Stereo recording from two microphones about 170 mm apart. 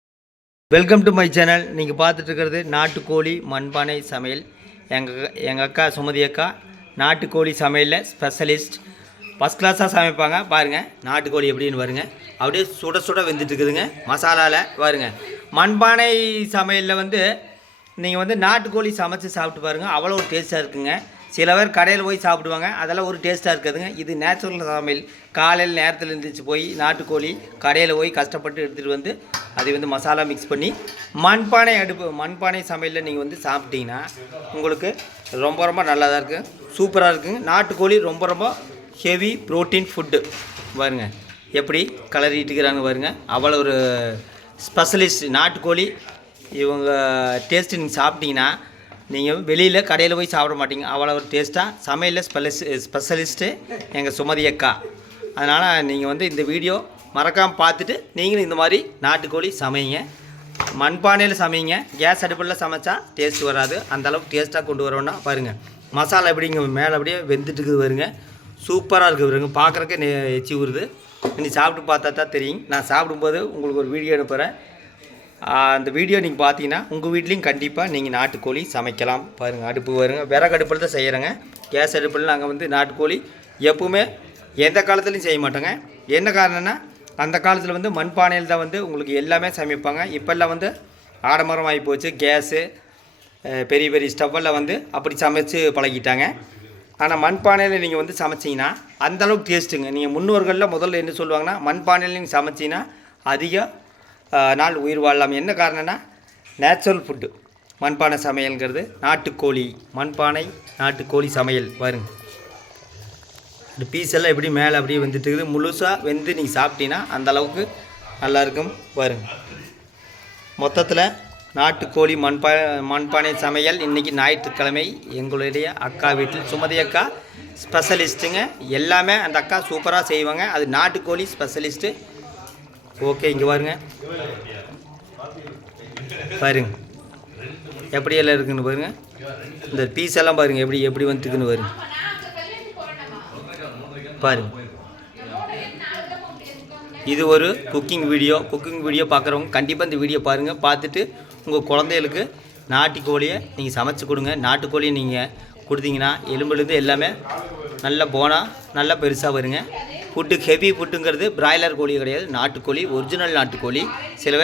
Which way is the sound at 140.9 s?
Centre (ahead or behind).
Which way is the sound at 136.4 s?
5° left (ahead or behind).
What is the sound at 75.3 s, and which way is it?
Speech, 5° right (ahead or behind).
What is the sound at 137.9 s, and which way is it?
Speech, 5° left (ahead or behind).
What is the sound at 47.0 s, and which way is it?
Speech, centre (ahead or behind).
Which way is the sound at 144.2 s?
10° right (ahead or behind).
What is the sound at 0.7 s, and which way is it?
Speech, 5° right (ahead or behind).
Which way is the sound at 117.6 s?
5° right (ahead or behind).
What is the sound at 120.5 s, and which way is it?
Speech, centre (ahead or behind).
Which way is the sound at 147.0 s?
Centre (ahead or behind).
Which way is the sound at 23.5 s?
10° right (ahead or behind).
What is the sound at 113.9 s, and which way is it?
Speech, centre (ahead or behind).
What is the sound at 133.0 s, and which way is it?
Speech, centre (ahead or behind).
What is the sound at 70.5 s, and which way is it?
Speech, centre (ahead or behind).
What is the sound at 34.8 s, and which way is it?
A man's voice, 15° right (ahead or behind).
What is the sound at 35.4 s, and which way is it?
A man's voice, 5° right (ahead or behind).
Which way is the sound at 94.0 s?
Centre (ahead or behind).